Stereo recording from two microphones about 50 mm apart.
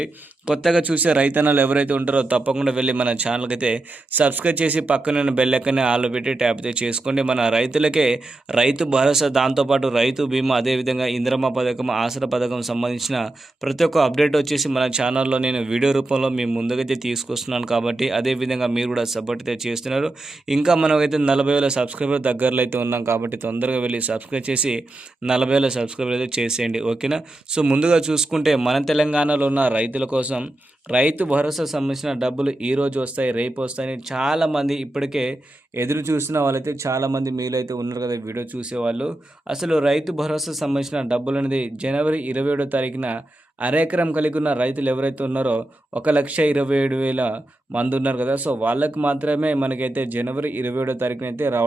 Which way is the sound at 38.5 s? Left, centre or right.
Centre.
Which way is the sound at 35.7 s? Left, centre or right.
Right.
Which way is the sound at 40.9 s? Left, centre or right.
Centre.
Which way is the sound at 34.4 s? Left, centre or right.
Centre.